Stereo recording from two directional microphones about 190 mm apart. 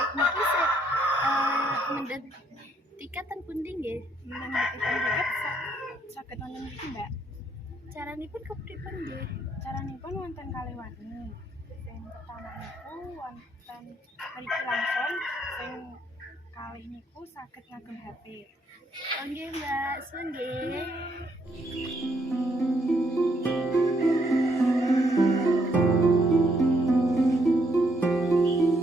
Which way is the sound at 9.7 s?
15° left (ahead or behind).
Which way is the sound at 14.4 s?
Centre (ahead or behind).